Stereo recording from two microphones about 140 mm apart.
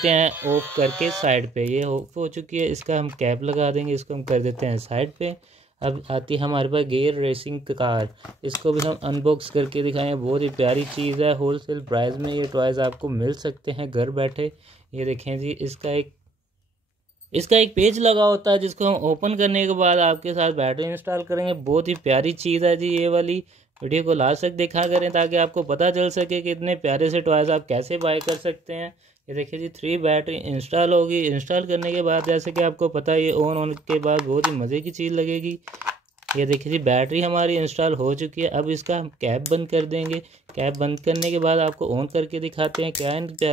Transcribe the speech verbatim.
हैं ऑफ करके साइड पे। ये ऑफ हो चुकी है, इसका हम कैप लगा देंगे, इसको हम कर देते हैं साइड पे। अब आती है हमारे पास गियर रेसिंग कार, इसको भी हम अनबॉक्स करके दिखाएं। बहुत ही प्यारी चीज़ है, होलसेल प्राइस में ये टॉयज़ आपको मिल सकते हैं घर बैठे। ये देखें जी, इसका एक इसका एक पेज लगा होता है जिसको हम ओपन करने के बाद आपके साथ बैटरी इंस्टॉल करेंगे। बहुत ही प्यारी चीज़ है जी ये वाली। वीडियो को लास्ट तक देखा करें ताकि आपको पता चल सके कि इतने प्यारे से टॉयज़ आप कैसे बाय कर सकते हैं। ये देखिए जी, थ्री बैटरी इंस्टॉल होगी। इंस्टॉल करने के बाद जैसे कि आपको पता है ये ऑन होने के बाद बहुत ही मज़े की चीज़ लगेगी। ये देखिए जी, बैटरी हमारी इंस्टॉल हो चुकी है। अब इसका हम कैप बंद कर देंगे। कैप बंद करने के बाद आपको ऑन करके दिखाते हैं क्या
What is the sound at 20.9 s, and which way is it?
Speech, 15° right (ahead or behind).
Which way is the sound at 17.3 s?
50° right (ahead or behind).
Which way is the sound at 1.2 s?
55° right (ahead or behind).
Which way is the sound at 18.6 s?
55° right (ahead or behind).